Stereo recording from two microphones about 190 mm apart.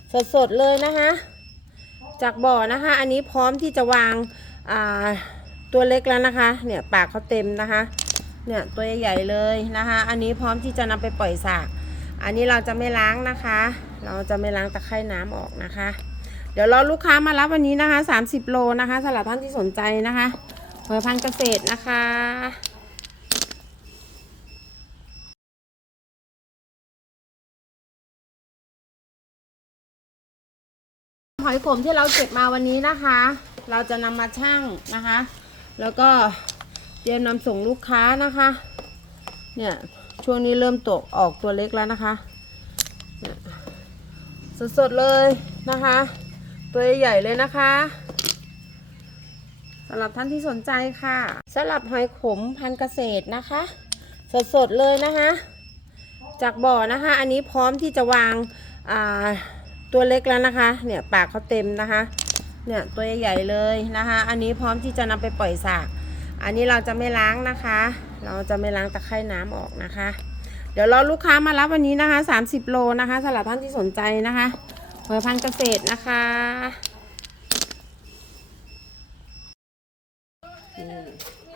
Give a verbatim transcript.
สดๆเลยนะคะจากบ่อนะคะอันนี้พร้อมที่จะวางอ่าตัวเล็กแล้วนะคะเนี่ยปากเขาเต็มนะคะเนี่ยตัวใหญ่ๆเลยนะคะอันนี้พร้อมที่จะนำไปปล่อยสระอันนี้เราจะไม่ล้างนะคะเราจะไม่ล้างตะไคร่น้ำออกนะคะเดี๋ยวรอลูกค้ามารับวันนี้นะคะสามสิบโลนะคะสำหรับท่านที่สนใจนะคะหอยพันธุ์เกษตรนะคะหอยขมที่เราเก็บมาวันนี้นะคะเราจะนำมาชั่งนะคะแล้วก็เตรียมนำส่งลูกค้านะคะเนี่ยช่วงนี้เริ่มตกออกตัวเล็กแล้วนะคะสดๆเลยนะคะตัวใหญ่เลยนะคะสำหรับท่านที่สนใจค่ะสำหรับหอยขมพันธุ์เกษตรนะคะสดๆเลยนะคะจากบ่อนะคะอันนี้พร้อมที่จะวางอ่าตัวเล็กแล้วนะคะเนี่ยปากเขาเต็มนะคะเนี่ยตัวใหญ่เลยนะคะอันนี้พร้อมที่จะนำไปปล่อยสระอันนี้เราจะไม่ล้างนะคะเราจะไม่ล้างตะไคร่น้ำออกนะคะเดี๋ยวรอลูกค้ามารับวันนี้นะคะสามสิบโลนะคะสำหรับท่านที่สนใจนะคะหอยพันธุ์เกษตรนะคะ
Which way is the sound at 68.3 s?
10° left (ahead or behind).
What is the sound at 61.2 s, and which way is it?
A woman's voice, 5° left (ahead or behind).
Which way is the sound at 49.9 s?
15° left (ahead or behind).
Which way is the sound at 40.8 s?
25° left (ahead or behind).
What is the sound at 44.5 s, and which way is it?
A woman's voice, 10° left (ahead or behind).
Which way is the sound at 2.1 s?
5° left (ahead or behind).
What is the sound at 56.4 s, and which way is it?
A woman's voice, 5° left (ahead or behind).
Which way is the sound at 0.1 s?
25° left (ahead or behind).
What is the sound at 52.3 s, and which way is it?
Speech, 25° left (ahead or behind).